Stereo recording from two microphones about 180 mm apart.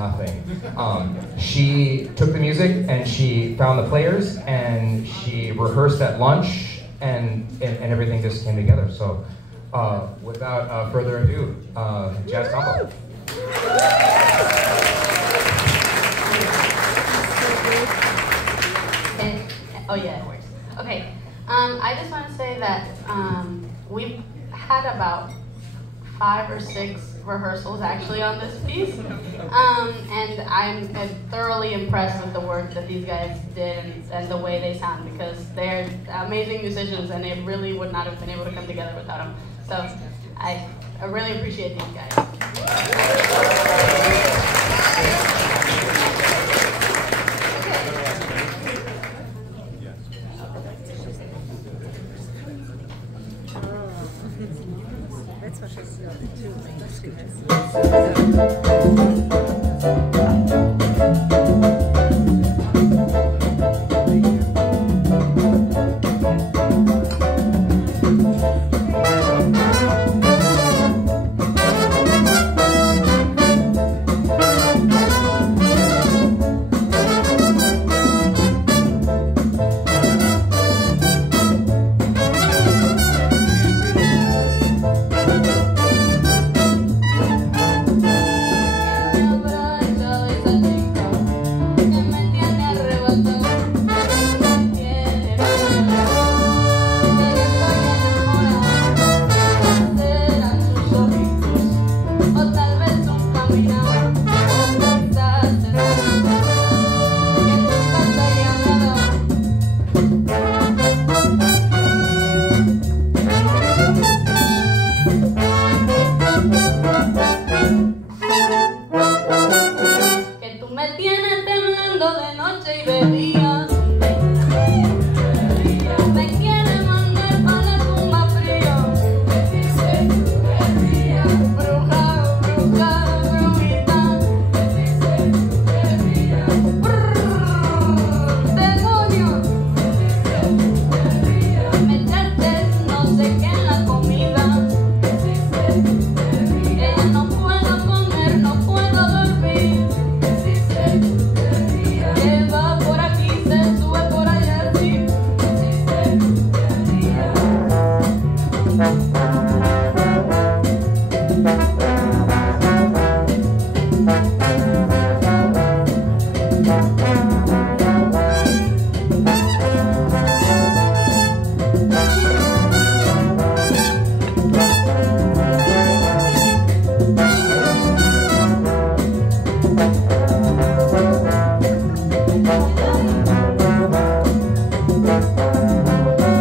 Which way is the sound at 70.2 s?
20° right (ahead or behind).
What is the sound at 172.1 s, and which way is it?
Music, 25° right (ahead or behind).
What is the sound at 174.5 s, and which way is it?
Music, 25° right (ahead or behind).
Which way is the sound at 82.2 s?
20° right (ahead or behind).